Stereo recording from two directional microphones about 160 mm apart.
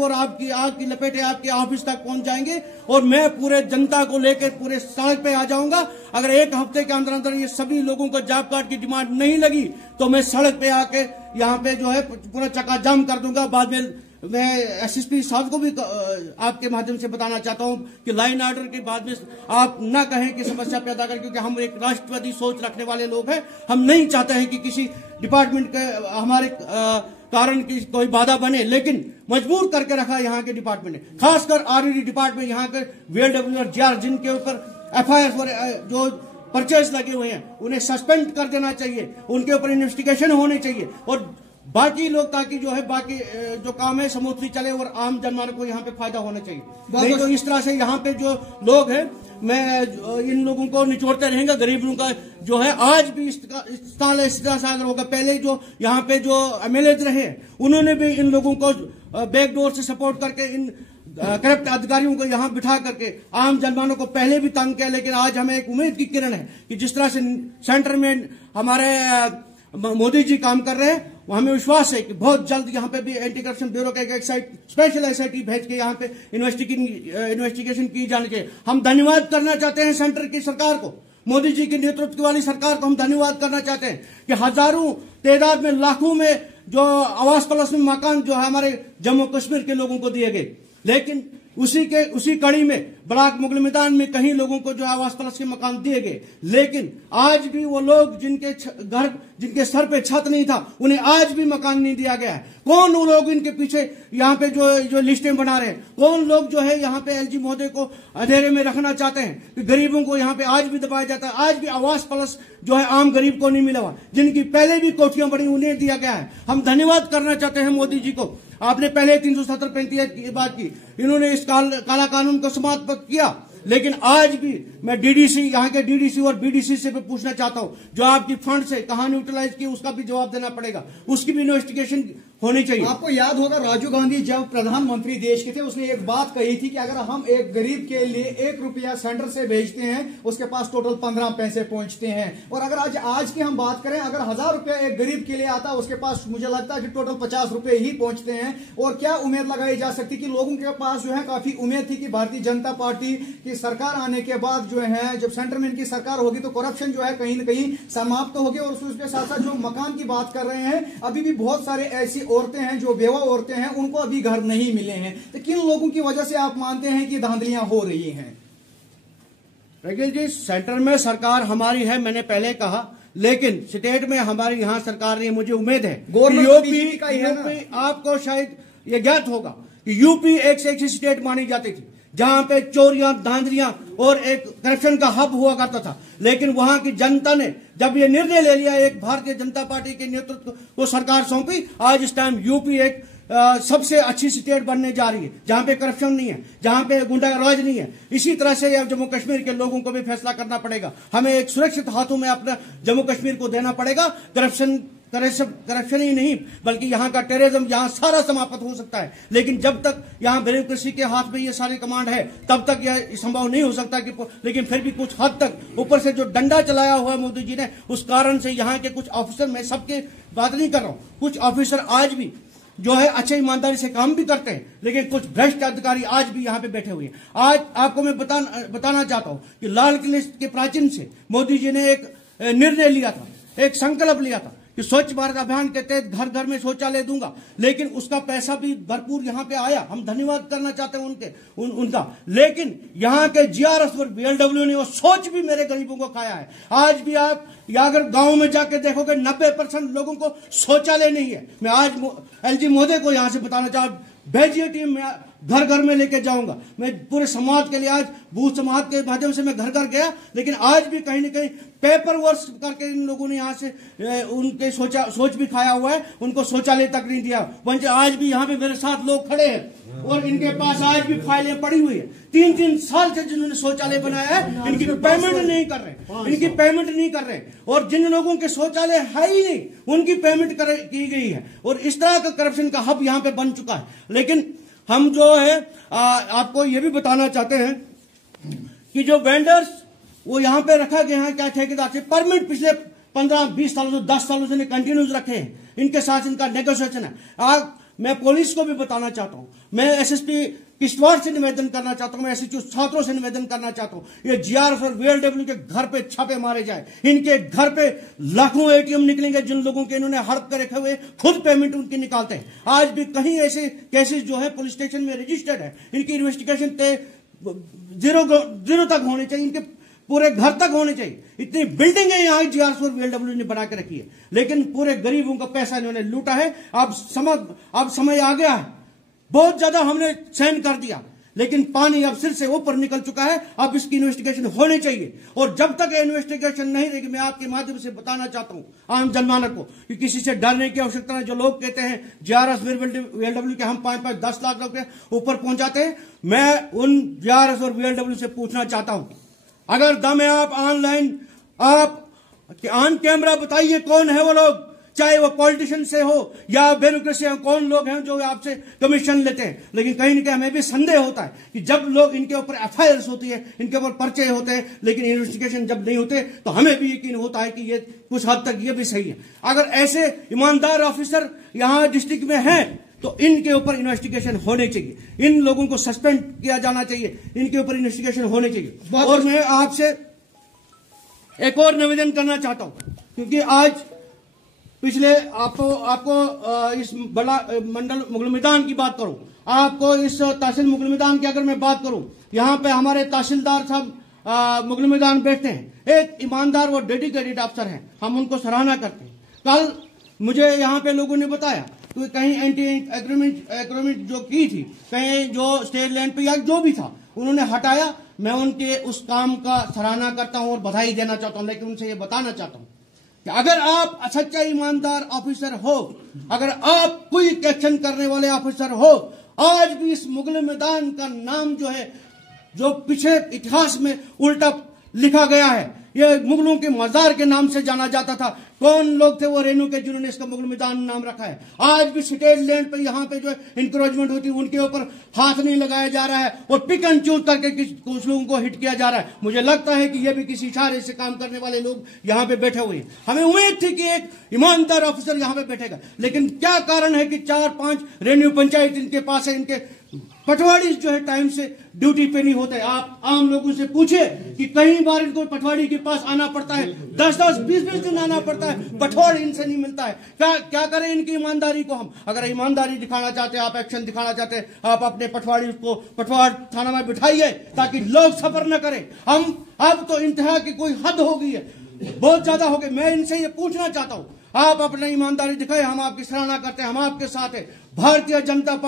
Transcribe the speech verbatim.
और आपकी आग की लपेटे आपके ऑफिस तक पहुंच जाएंगे और मैं पूरे जनता को लेकर पूरे सड़क पे आ जाऊंगा। अगर एक हफ्ते के अंदर अंदर ये सभी लोगों को जॉब कार्ड की डिमांड नहीं लगी तो मैं सड़क पे आके यहाँ पे जो है पूरा चक्का-जाम कर दूंगा। बाद में मैं एसएसपी साहब को भी आपके माध्यम से बताना चाहता हूं कि लाइन ऑर्डर के बाद में आप न कहें कि समस्या पैदा करें, क्योंकि हम एक राष्ट्रवादी सोच रखने वाले लोग हैं। हम नहीं चाहते हैं कि किसी डिपार्टमेंट के हमारे कारण की कोई बाधा बने, लेकिन मजबूर करके रखा यहाँ के डिपार्टमेंट ने, खासकर आरईडी डिपार्टमेंट, यहाँ के वीएलडब्ल्यू और जीआर जिनके ऊपर एफआईआर जो परचेज लगे हुए हैं उन्हें सस्पेंड कर देना चाहिए, उनके ऊपर इन्वेस्टिगेशन होनी चाहिए और बाकी लोग ताकि जो है बाकी जो काम है समूथली चले और आम जनमानस को यहाँ पे फायदा होना चाहिए। नहीं तो इस तरह से यहाँ पे जो लोग हैं मैं इन लोगों को निचोड़ते रहेंगे। गरीब लोगों का जो है आज भी इस तरह से अगर होगा, पहले जो यहाँ पे जो एमएलए रहे उन्होंने भी इन लोगों को बैकडोर से सपोर्ट करके इन करप्ट अधिकारियों को यहाँ बिठा करके आम जनमानों को पहले भी तंग किया। लेकिन आज हमें एक उम्मीद की किरण है कि जिस तरह से सेंटर में हमारे मोदी जी काम कर रहे हैं, हमें विश्वास है कि बहुत जल्द यहाँ पे भी एंटी करप्शन ब्यूरो का एक स्पेशल एसआईटी भेज के यहाँ पे इन्वेस्टिगेशन की जानी चाहिए। हम धन्यवाद करना चाहते हैं सेंटर की सरकार को, मोदी जी के नेतृत्व वाली सरकार को हम धन्यवाद करना चाहते हैं कि हजारों तादाद में लाखों में जो आवास प्लस में मकान जो है हमारे जम्मू कश्मीर के लोगों को दिए गए, लेकिन उसी के उसी कड़ी में ब्लॉक मुगल मैदान में कहीं लोगों को जो आवास प्लस के मकान दिए गए, लेकिन आज भी वो लोग जिनके घर जिनके सर पे छत नहीं था उन्हें आज भी मकान नहीं दिया गया है। कौन वो लोग इनके पीछे यहाँ पे जो जो लिस्टें बना रहे हैं, कौन लोग जो है यहाँ पे एलजी महोदय को अंधेरे में रखना चाहते हैं कि गरीबों को यहाँ पे आज भी दबाया जाता है। आज भी आवास प्लस जो है आम गरीब को नहीं मिला हुआ, जिनकी पहले भी कोठियां बनी उन्हें दिया गया है। हम धन्यवाद करना चाहते हैं मोदी जी को, आपने पहले तीन सौ सत्तर पैंतीस की बात की, इन्होंने इस काल, काला कानून को समाप्त किया, लेकिन आज भी मैं डीडीसी यहाँ के डीडीसी और बीडीसी से भी पूछना चाहता हूँ, जो आपकी फंड से कहाँ यूटिलाइज की उसका भी जवाब देना पड़ेगा, उसकी भी इन्वेस्टिगेशन होनी चाहिए। आपको याद होगा राजीव गांधी जब प्रधानमंत्री देश के थे उसने एक बात कही थी कि अगर हम एक गरीब के लिए एक रुपया सेंटर से भेजते हैं उसके पास टोटल पंद्रह पैसे पहुंचते हैं। और अगर आज आज की हम बात करें, अगर हजार रुपया एक गरीब के लिए आता है उसके पास मुझे लगता है कि टोटल पचास रुपए ही पहुंचते हैं। और क्या उम्मीद लगाई जा सकती कि लोगों के पास जो है काफी उम्मीद थी कि भारतीय जनता पार्टी की सरकार आने के बाद जो है जब सेंटर में इनकी सरकार होगी तो करप्शन जो है कहीं न कहीं समाप्त होगी। और उसके साथ साथ जो मकान की बात कर रहे हैं, अभी भी बहुत सारे ऐसी औरतें हैं जो बेवा औरतें हैं उनको अभी घर नहीं मिले हैं। तो किन लोगों की वजह से आप मानते हैं कि धांधलियां हो रही हैं? देखिए जी, सेंटर में सरकार हमारी है, मैंने पहले कहा, लेकिन स्टेट में हमारी यहाँ सरकार नहीं। मुझे उम्मीद है यूपी का यूपी आपको शायद ये ज्ञात होगा कि यूपी एक से एक स्टेट मानी जाती थी जहां पे चोरियां धांधलियां और एक करप्शन का हब हुआ करता था। लेकिन वहां की जनता ने जब ये निर्णय ले लिया, एक भारतीय जनता पार्टी के नेतृत्व को सरकार सौंपी, आज इस टाइम यूपी एक आ, सबसे अच्छी स्टेट बनने जा रही है, जहां पे करप्शन नहीं है, जहां पे गुंडाराज नहीं है। इसी तरह से अब जम्मू कश्मीर के लोगों को भी फैसला करना पड़ेगा, हमें एक सुरक्षित हाथों में अपना जम्मू कश्मीर को देना पड़ेगा। करप्शन करप्शन ही नहीं बल्कि यहाँ का टेररिज्म यहाँ सारा समाप्त हो सकता है। लेकिन जब तक यहाँ ब्यूरोक्रेसी के हाथ में ये सारी कमांड है तब तक यह संभव नहीं हो सकता कि, लेकिन फिर भी कुछ हद तक ऊपर से जो डंडा चलाया हुआ है मोदी जी ने, उस कारण से यहाँ के कुछ ऑफिसर, मैं सबके बात नहीं कर रहा हूँ, कुछ ऑफिसर आज भी जो है अच्छे ईमानदारी से काम भी करते हैं, लेकिन कुछ भ्रष्ट अधिकारी आज भी यहाँ पे बैठे हुए हैं। आज आपको मैं बता, बताना चाहता हूँ कि लाल किले के प्राचीन से मोदी जी ने एक निर्णय लिया था, एक संकल्प लिया था कि स्वच्छ भारत अभियान के तहत घर घर में शौचालय दूंगा, लेकिन उसका पैसा भी भरपूर यहाँ पे आया, हम धन्यवाद करना चाहते हैं उनके उन, उनका। लेकिन यहाँ के जीआरएस और बीएलडब्ल्यू ने वो सोच भी मेरे गरीबों को खाया है। आज भी आप या अगर गांव में जाके देखोगे नब्बे परसेंट लोगों को शौचालय नहीं है। मैं आज एलजी महोदय को यहाँ से बताना चाहता भेजिए टीम में, घर घर में लेके जाऊंगा मैं पूरे समाज के लिए। आज बूथ समाज के माध्यम से मैं घर घर गया, लेकिन आज भी कहीं ना कहीं पेपर वर्क करके इन लोगों ने यहाँ से उनके सोचा सोच भी खाया हुआ है, उनको शौचालय तक नहीं दिया। वंच आज भी यहाँ पे मेरे साथ लोग खड़े हैं और इनके पास आज भी फाइलें पड़ी हुई है। तीन तीन साल से जिन्होंने शौचालय बनाया है, इनकी पेमेंट नहीं कर रहे, इनकी पेमेंट नहीं कर रहे, और जिन लोगों के शौचालय है ही नहीं उनकी पेमेंट की गई है। और इस तरह का करप्शन का हब यहाँ पे बन चुका है। लेकिन हम जो है आ, आपको ये भी बताना चाहते हैं कि जो वेंडर्स वो यहाँ पे रखा गया है क्या ठेकेदार से परमिट पिछले पंद्रह बीस सालों से दस सालों से कंटिन्यूस रखे हैं, इनके साथ इनका नेगोशिएशन है। आज मैं पुलिस को भी बताना चाहता हूं, मैं एसएसपी किश्तवाड़ से निवेदन करना चाहता हूं, मैं एसएचओ छात्रों से निवेदन करना चाहता हूं, ये जीआरएफ और वीएलडब्ल्यू के घर पे छापे मारे जाए। इनके घर पे लाखों एटीएम निकलेंगे जिन लोगों के इन्होंने हड़प कर रखे हुए, खुद पेमेंट उनकी निकालते हैं। आज भी कहीं ऐसे केसेस जो है पुलिस स्टेशन में रजिस्टर्ड है, इनकी इन्वेस्टिगेशन जीरो जीरो तक होनी चाहिए, इनके पूरे घर तक होने चाहिए। इतनी बिल्डिंग है यहाँ जीआरएफ और वीएलडब्ल्यू ने बना के रखी है, लेकिन पूरे गरीबों का पैसा इन्होंने लूटा है। अब समय अब समय आ गया है, बहुत ज्यादा हमने सहन कर दिया, लेकिन पानी अब सिर से ऊपर निकल चुका है। अब इसकी इन्वेस्टिगेशन होनी चाहिए, और जब तक इन्वेस्टिगेशन नहीं रहेगी, मैं आपके माध्यम से बताना चाहता हूं आम जनमानस को कि किसी से डरने की आवश्यकता नहीं। जो लोग कहते हैं जीआरएफ वीएलडब्ल्यू के हम पांच पांच दस लाख रुपए ऊपर पहुंचाते हैं, मैं उन जीआरएफ और वीएलडब्ल्यू से पूछना चाहता हूं, अगर दम है आप ऑनलाइन आप ऑन कैमरा बताइए कौन है वो लोग, चाहे वो पॉलिटिशियन से हो या ब्यूरोक्रेसी से, कौन लोग हैं जो आपसे कमीशन लेते हैं। लेकिन कहीं ना कहीं हमें भी संदेह होता है कि जब लोग इनके ऊपर एफआईआर होती है, इनके ऊपर पर्चे होते हैं, लेकिन इन्वेस्टिगेशन जब नहीं होते तो हमें भी यकीन होता है कि ये कुछ हद तक ये भी सही है। अगर ऐसे ईमानदार ऑफिसर यहाँ डिस्ट्रिक्ट में हैं तो इनके ऊपर इन्वेस्टिगेशन होने चाहिए, इन लोगों को सस्पेंड किया जाना चाहिए, इनके ऊपर इन्वेस्टिगेशन होने चाहिए। और मैं आपसे एक और निवेदन करना चाहता हूं, क्योंकि आज पिछले आपको आपको इस बड़ा मंडल मुगल मैदान की बात करूं, आपको इस तहसील मुगल मैदान की अगर मैं बात करूं, यहां पे हमारे तहसीलदार साहब मुगल मैदान बैठते हैं, एक ईमानदार और डेडिकेटेड अफसर हैं, हम उनको सराहना करते हैं। कल मुझे यहाँ पे लोगों ने बताया तो कहीं एंटी एग्रीमेंट एग्रीमेंट जो की थी, कहीं जो स्टेट लैंड पे या जो भी था उन्होंने हटाया। मैं उनके उस काम का सराहना करता हूं और बधाई देना चाहता हूं, लेकिन उनसे ये बताना चाहता हूं कि अगर आप सच्चा ईमानदार ऑफिसर हो, अगर आप कोई एक्शन करने वाले ऑफिसर हो, आज भी इस मुगल मैदान का नाम जो है, जो पीछे इतिहास में उल्टा लिखा गया है, ये मुगलों के मजार के नाम से जाना जाता था। कौन लोग थे वो रेणु के जिन्होंने इसका मुगल मैदान नाम रखा है। आज भी स्टेट लैंड पे यहाँ पे जो इंक्रोचमेंट होती है उनके ऊपर हाथ नहीं लगाया जा रहा है और पिक एंड चूज करके कुछ लोगों को हिट किया जा रहा है। मुझे लगता है कि ये भी किसी इशारे से काम करने वाले लोग यहाँ पे बैठे हुए हैं। हमें उम्मीद थी कि एक ईमानदार ऑफिसर यहाँ पे बैठेगा, लेकिन क्या कारण है कि चार पांच रेन्यू पंचायत इनके पास है, इनके पटवारी जो है टाइम से ड्यूटी पे नहीं होते। आप आम लोगों से पूछे कि कई बार इनको पटवारी के पास आना पड़ता है, दस दस बीस बीस दिन आना पड़ता है, पटवारी इनसे नहीं मिलता है। क्या क्या करें इनकी ईमानदारी को हम? अगर ईमानदारी दिखाना चाहते हैं, आप एक्शन दिखाना चाहते हैं, आप अपने पटवारी को पटवार थाना में बिठाइए ताकि लोग सफर न करें। हम अब तो इंतहा की कोई हद हो गई है, बहुत ज्यादा हो गई। मैं इनसे ये पूछना चाहता हूं, आप अपनी ईमानदारी दिखाए, हम आपकी सराहना करते हैं, हम आपके साथ है। भारतीय जनता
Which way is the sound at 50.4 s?
35° left (ahead or behind).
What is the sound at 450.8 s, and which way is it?
Speech, 45° left (ahead or behind).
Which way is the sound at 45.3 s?
45° left (ahead or behind).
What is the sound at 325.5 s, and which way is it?
A man's voice, 15° left (ahead or behind).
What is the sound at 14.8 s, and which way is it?
Speech, 45° left (ahead or behind).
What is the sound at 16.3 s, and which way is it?
A man's voice, 15° left (ahead or behind).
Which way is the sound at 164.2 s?
25° left (ahead or behind).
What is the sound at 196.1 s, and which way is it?
A man's voice, 20° left (ahead or behind).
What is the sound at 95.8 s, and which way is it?
A man's voice, 20° left (ahead or behind).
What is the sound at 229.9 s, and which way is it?
A man's voice, 20° left (ahead or behind).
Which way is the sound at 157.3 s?
25° left (ahead or behind).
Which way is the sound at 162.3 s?
20° left (ahead or behind).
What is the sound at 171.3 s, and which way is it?
Speech, 40° left (ahead or behind).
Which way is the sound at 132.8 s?
90° left.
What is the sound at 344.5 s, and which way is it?
A man's voice, 20° left (ahead or behind).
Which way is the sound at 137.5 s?
35° left (ahead or behind).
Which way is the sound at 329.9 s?
15° left (ahead or behind).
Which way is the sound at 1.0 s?
20° left (ahead or behind).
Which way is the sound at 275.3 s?
35° left (ahead or behind).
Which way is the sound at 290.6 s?
20° left (ahead or behind).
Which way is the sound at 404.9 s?
15° left (ahead or behind).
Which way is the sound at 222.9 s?
20° left (ahead or behind).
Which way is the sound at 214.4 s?
15° left (ahead or behind).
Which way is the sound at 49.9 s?
15° left (ahead or behind).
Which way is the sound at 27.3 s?
15° left (ahead or behind).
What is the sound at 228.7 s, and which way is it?
Speech, 40° left (ahead or behind).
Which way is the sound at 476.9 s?
20° left (ahead or behind).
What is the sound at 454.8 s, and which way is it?
A man's voice, 15° left (ahead or behind).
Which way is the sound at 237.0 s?
15° left (ahead or behind).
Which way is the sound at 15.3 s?
20° left (ahead or behind).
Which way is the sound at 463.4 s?
20° left (ahead or behind).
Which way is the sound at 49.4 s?
40° left (ahead or behind).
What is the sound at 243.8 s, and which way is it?
A man's voice, 40° left (ahead or behind).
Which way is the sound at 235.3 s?
10° left (ahead or behind).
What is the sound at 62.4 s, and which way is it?
A man's voice, 40° left (ahead or behind).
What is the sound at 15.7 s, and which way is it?
Speech, 40° left (ahead or behind).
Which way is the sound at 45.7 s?
20° left (ahead or behind).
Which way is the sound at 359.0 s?
15° left (ahead or behind).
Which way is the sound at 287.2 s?
50° left (ahead or behind).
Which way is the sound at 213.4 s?
15° left (ahead or behind).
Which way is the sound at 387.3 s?
10° left (ahead or behind).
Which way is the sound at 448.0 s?
15° left (ahead or behind).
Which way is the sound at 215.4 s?
35° left (ahead or behind).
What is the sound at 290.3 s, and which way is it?
Speech, 40° left (ahead or behind).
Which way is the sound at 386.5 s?
25° left (ahead or behind).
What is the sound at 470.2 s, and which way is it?
A man's voice, 40° left (ahead or behind).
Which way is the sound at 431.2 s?
25° left (ahead or behind).